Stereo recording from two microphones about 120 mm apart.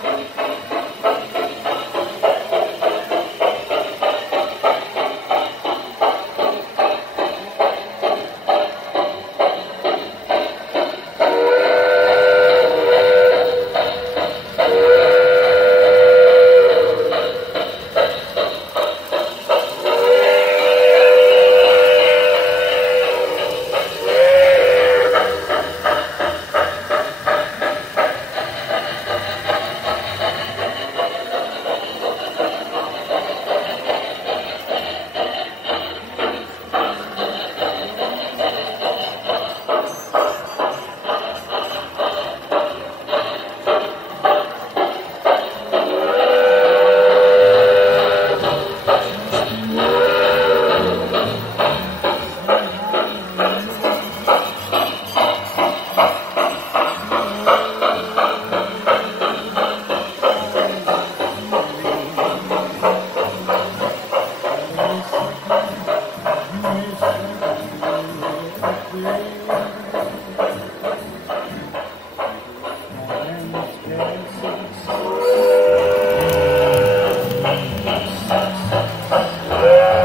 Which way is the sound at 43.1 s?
Centre (ahead or behind).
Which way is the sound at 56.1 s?
15° left (ahead or behind).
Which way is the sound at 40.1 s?
15° right (ahead or behind).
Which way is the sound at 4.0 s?
5° right (ahead or behind).